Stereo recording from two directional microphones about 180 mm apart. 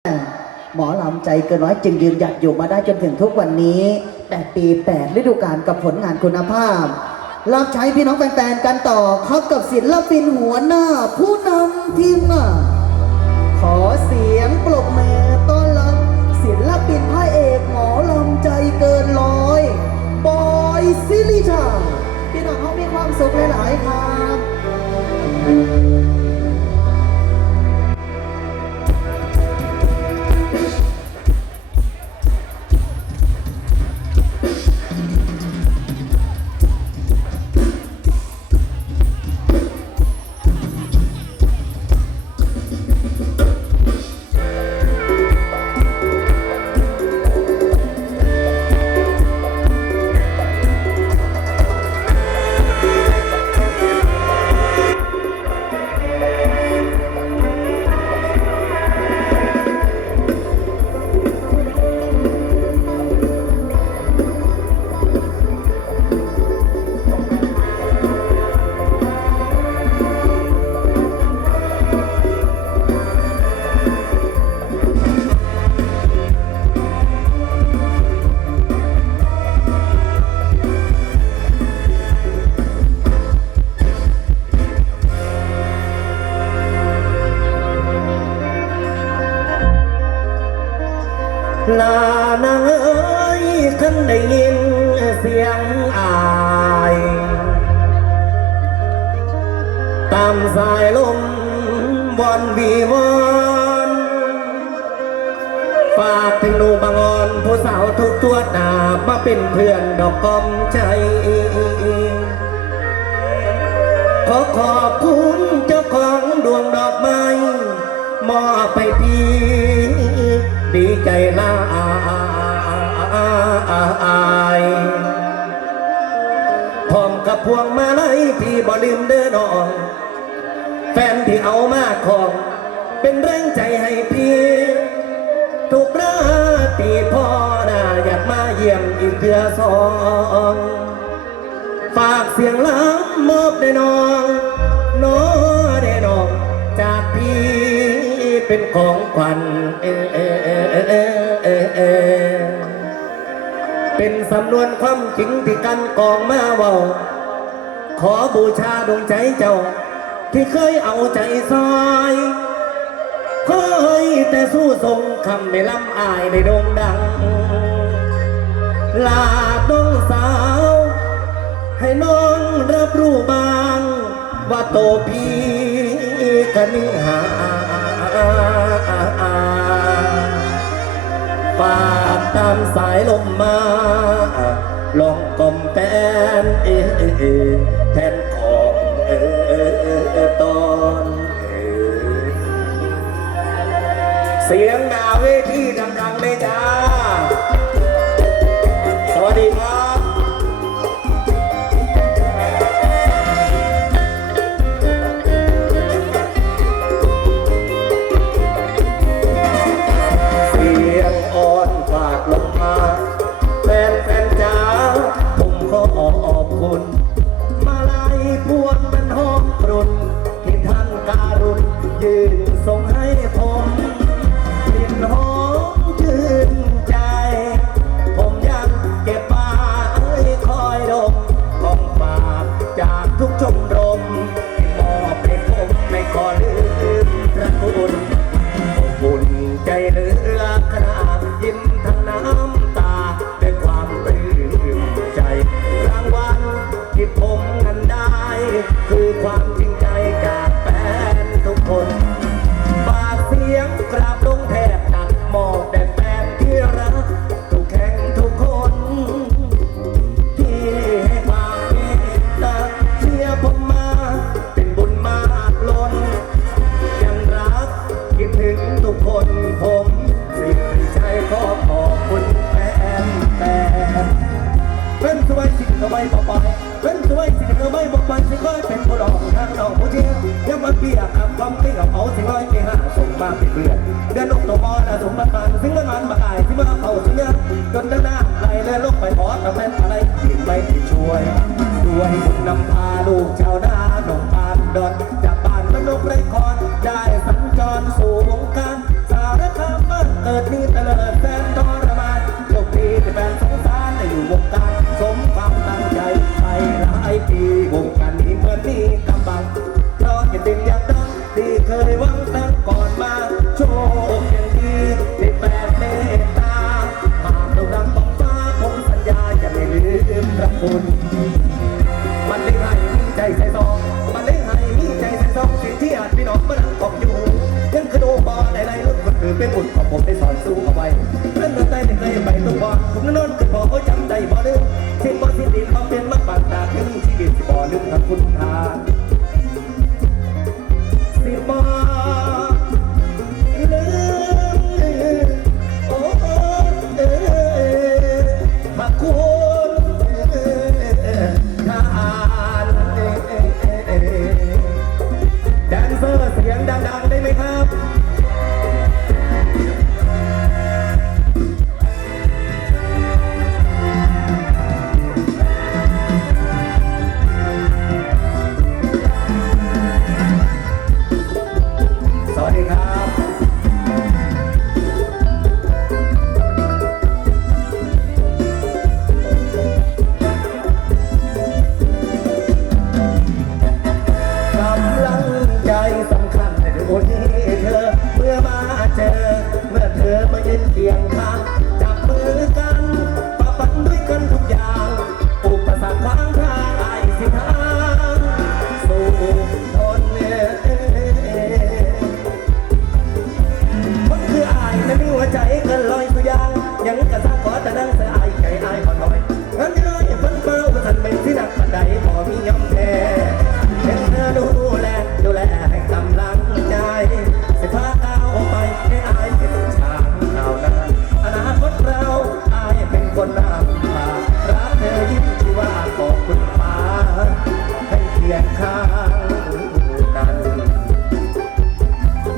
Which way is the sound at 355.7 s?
30° left (ahead or behind).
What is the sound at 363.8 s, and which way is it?
Music, 30° left (ahead or behind).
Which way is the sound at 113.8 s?
25° left (ahead or behind).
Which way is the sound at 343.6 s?
45° left (ahead or behind).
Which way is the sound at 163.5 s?
25° left (ahead or behind).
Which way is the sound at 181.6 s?
30° left (ahead or behind).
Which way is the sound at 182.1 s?
30° left (ahead or behind).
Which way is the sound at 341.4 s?
45° left (ahead or behind).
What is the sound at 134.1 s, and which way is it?
Music, 25° left (ahead or behind).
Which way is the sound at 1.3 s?
25° left (ahead or behind).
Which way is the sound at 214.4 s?
25° left (ahead or behind).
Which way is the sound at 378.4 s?
35° left (ahead or behind).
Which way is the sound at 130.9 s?
25° left (ahead or behind).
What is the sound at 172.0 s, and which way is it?
Music, 25° left (ahead or behind).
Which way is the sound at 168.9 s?
25° left (ahead or behind).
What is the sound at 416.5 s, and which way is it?
Music, 35° left (ahead or behind).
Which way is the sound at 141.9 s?
25° left (ahead or behind).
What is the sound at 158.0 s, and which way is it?
Music, 25° left (ahead or behind).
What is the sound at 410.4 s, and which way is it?
Music, 40° left (ahead or behind).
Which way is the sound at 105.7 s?
25° left (ahead or behind).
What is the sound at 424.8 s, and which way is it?
Music, 35° left (ahead or behind).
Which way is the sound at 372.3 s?
35° left (ahead or behind).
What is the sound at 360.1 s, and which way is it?
Music, 30° left (ahead or behind).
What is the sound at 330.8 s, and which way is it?
Music, 35° left (ahead or behind).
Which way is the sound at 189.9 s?
35° left (ahead or behind).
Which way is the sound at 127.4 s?
25° left (ahead or behind).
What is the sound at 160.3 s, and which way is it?
Music, 25° left (ahead or behind).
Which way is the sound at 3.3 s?
25° left (ahead or behind).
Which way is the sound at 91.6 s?
15° left (ahead or behind).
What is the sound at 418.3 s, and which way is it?
Music, 35° left (ahead or behind).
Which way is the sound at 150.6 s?
25° left (ahead or behind).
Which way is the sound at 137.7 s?
25° left (ahead or behind).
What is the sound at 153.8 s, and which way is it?
Music, 25° left (ahead or behind).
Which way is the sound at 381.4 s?
30° left (ahead or behind).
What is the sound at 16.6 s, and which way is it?
Music, 25° left (ahead or behind).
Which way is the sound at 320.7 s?
30° left (ahead or behind).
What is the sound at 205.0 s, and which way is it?
Music, 30° left (ahead or behind).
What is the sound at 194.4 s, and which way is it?
Music, 30° left (ahead or behind).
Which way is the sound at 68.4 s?
25° left (ahead or behind).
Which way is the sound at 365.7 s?
30° left (ahead or behind).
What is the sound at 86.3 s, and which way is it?
Music, 20° left (ahead or behind).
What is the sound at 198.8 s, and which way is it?
Music, 30° left (ahead or behind).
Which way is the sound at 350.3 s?
35° left (ahead or behind).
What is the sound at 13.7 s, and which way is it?
Speech, 25° left (ahead or behind).